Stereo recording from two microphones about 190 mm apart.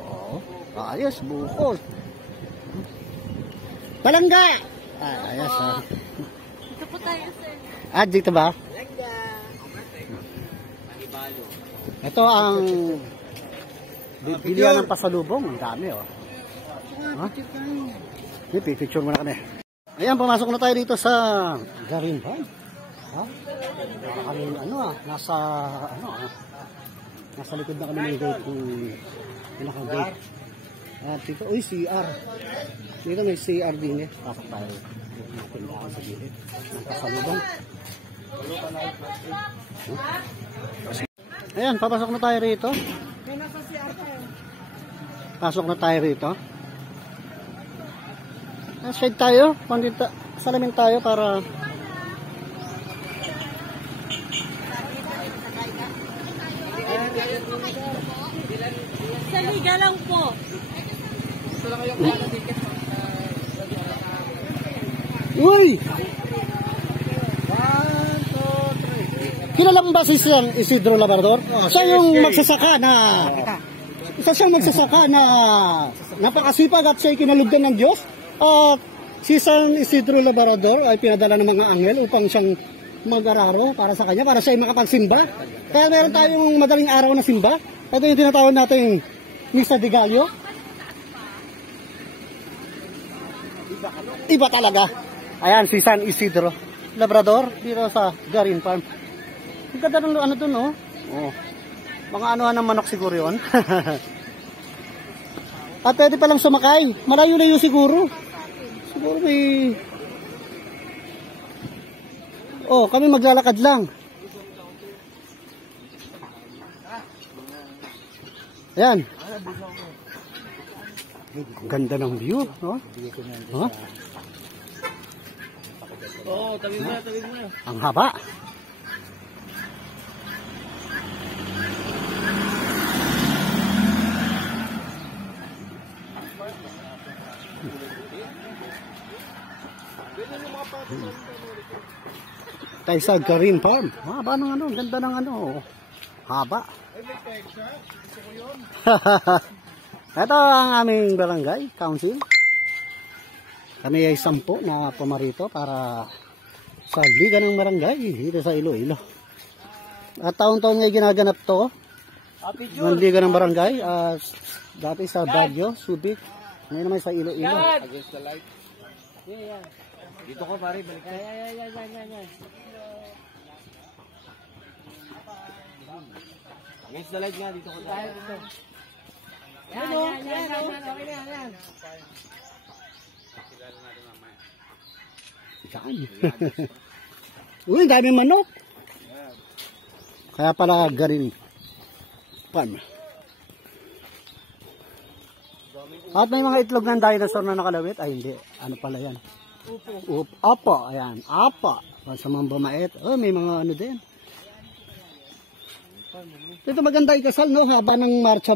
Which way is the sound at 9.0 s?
15° left (ahead or behind).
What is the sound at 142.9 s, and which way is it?
Speech, 40° left (ahead or behind).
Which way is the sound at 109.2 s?
50° left (ahead or behind).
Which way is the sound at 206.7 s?
60° left (ahead or behind).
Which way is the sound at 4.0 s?
45° left (ahead or behind).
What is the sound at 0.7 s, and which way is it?
Speech, centre (ahead or behind).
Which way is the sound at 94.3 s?
35° left (ahead or behind).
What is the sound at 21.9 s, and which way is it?
Speech, 35° right (ahead or behind).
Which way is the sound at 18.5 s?
15° left (ahead or behind).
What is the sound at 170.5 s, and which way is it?
Speech, 55° left (ahead or behind).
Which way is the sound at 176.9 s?
35° left (ahead or behind).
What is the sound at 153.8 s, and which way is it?
Speech, 55° left (ahead or behind).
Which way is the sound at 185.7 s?
60° left (ahead or behind).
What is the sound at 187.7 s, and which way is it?
Speech, 45° left (ahead or behind).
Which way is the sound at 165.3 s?
30° left (ahead or behind).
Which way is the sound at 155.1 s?
25° left (ahead or behind).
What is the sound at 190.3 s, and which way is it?
Speech, 25° left (ahead or behind).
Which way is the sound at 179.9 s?
40° left (ahead or behind).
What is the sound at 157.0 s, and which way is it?
Speech, 50° left (ahead or behind).